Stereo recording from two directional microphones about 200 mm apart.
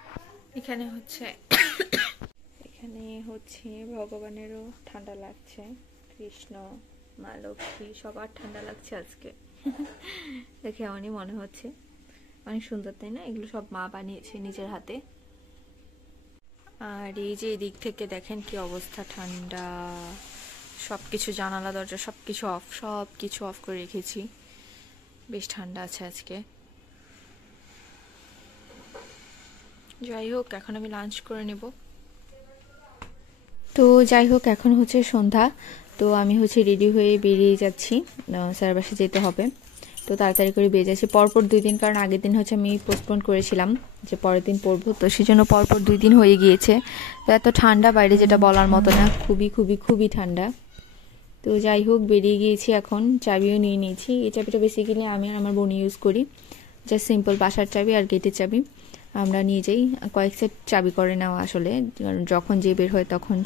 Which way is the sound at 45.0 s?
60° left (ahead or behind).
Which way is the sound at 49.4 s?
30° left (ahead or behind).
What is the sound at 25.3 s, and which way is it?
Speech, 15° right (ahead or behind).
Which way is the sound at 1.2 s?
Centre (ahead or behind).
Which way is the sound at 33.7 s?
40° left (ahead or behind).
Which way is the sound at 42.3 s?
35° left (ahead or behind).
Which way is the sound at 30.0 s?
5° left (ahead or behind).